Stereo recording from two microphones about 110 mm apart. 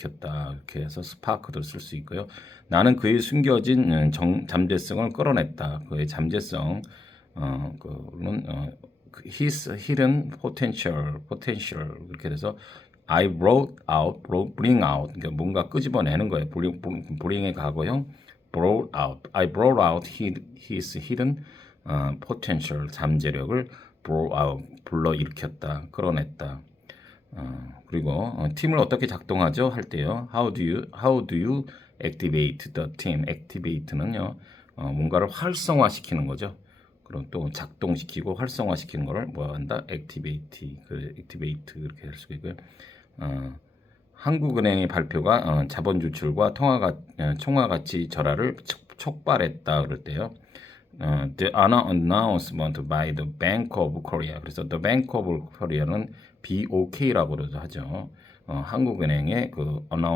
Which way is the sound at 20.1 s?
35° right (ahead or behind).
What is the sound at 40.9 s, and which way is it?
Speech, 35° right (ahead or behind).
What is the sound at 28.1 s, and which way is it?
Speech, 40° right (ahead or behind).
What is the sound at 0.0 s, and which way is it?
Speech, 35° right (ahead or behind).